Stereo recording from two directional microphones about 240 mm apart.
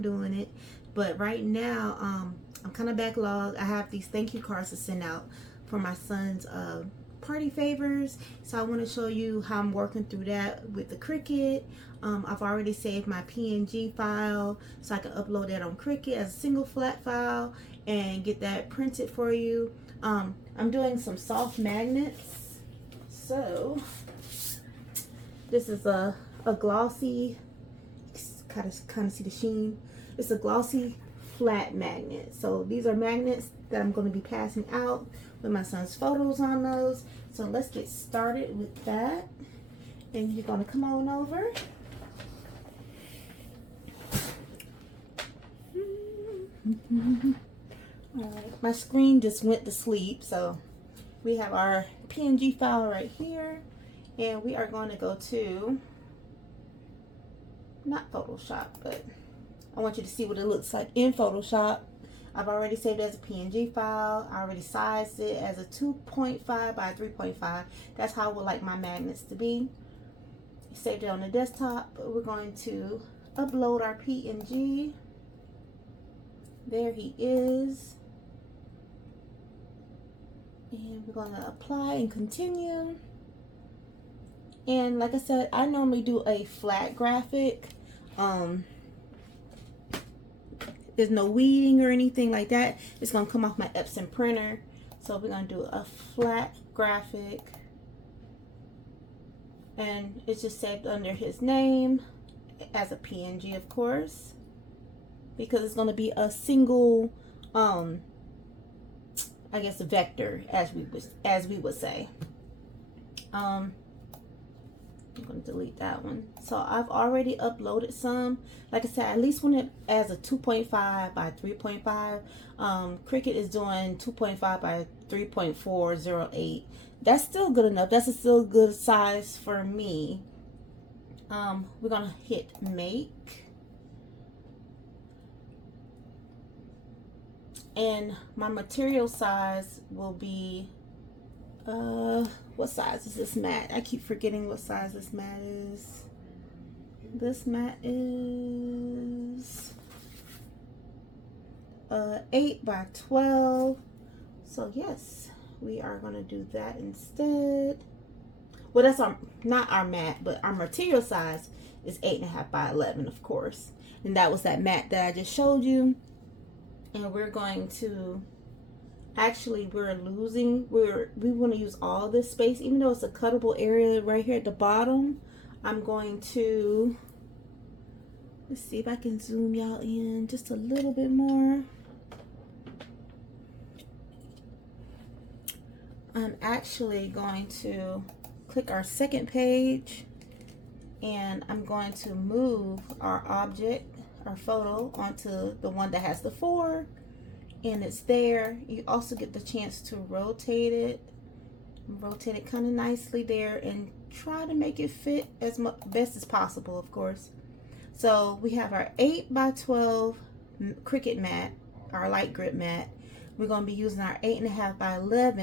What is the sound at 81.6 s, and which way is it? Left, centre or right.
A woman's voice, left.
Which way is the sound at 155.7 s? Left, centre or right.
Left.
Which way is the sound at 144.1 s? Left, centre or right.
Left.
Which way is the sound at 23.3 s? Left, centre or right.
Right.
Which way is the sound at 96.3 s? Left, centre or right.
Left.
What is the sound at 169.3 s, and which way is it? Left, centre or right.
Speech, left.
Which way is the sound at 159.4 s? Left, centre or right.
Left.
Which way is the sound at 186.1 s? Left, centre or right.
Left.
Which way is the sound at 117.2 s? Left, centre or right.
Left.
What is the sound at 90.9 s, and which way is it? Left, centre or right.
A woman's voice, left.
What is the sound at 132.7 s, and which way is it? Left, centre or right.
Speech, left.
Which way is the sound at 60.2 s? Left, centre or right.
Left.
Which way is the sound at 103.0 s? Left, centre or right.
Left.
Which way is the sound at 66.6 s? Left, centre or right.
Centre.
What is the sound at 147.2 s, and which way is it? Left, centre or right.
A woman's voice, left.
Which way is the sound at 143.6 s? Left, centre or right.
Left.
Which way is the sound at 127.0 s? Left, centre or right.
Left.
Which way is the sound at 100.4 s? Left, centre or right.
Left.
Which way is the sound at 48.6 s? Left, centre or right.
Centre.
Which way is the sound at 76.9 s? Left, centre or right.
Left.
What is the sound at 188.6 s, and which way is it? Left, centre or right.
Speech, left.